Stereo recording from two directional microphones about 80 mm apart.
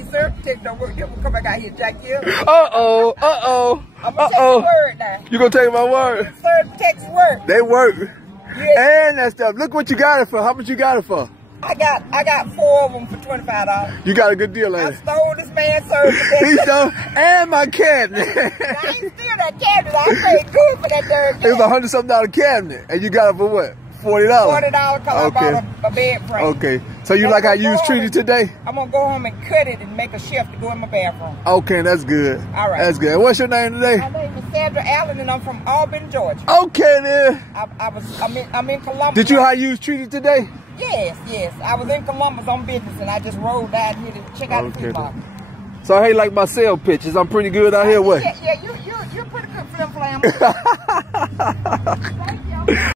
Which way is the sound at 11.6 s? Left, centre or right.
Right.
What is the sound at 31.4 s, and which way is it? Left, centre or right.
Speech, right.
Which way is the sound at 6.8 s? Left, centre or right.
Right.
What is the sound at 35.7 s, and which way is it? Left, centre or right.
Speech, right.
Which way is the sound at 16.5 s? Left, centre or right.
Right.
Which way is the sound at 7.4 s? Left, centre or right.
Right.